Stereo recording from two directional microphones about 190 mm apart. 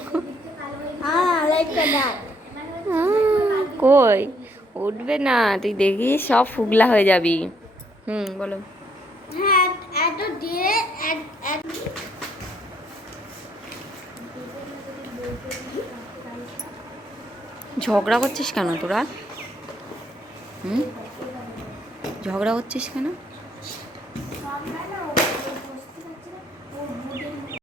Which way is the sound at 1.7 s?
10° right (ahead or behind).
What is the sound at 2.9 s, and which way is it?
Baby cry, 10° right (ahead or behind).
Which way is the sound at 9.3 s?
50° left (ahead or behind).